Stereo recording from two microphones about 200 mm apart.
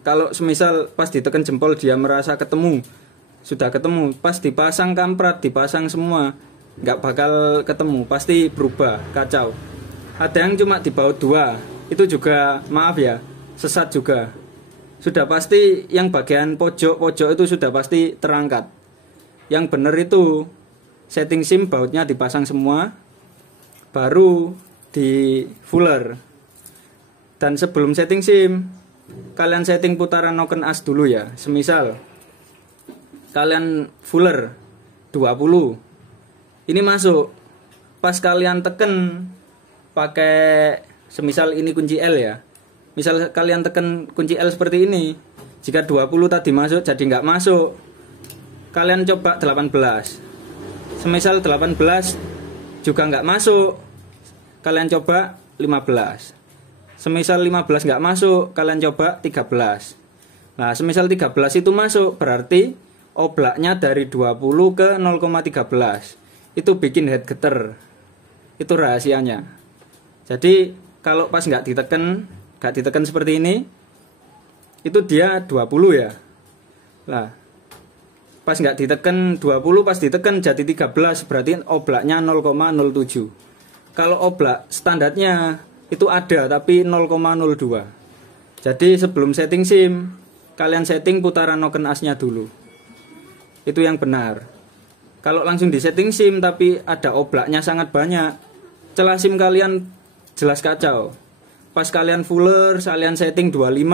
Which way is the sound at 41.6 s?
60° right (ahead or behind).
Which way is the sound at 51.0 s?
55° right (ahead or behind).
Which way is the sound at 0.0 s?
55° right (ahead or behind).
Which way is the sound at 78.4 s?
55° right (ahead or behind).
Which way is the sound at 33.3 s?
60° right (ahead or behind).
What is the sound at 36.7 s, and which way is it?
Speech, 55° right (ahead or behind).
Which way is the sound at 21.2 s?
55° right (ahead or behind).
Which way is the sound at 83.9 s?
55° right (ahead or behind).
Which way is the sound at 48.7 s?
55° right (ahead or behind).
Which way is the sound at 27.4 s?
55° right (ahead or behind).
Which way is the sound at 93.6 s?
55° right (ahead or behind).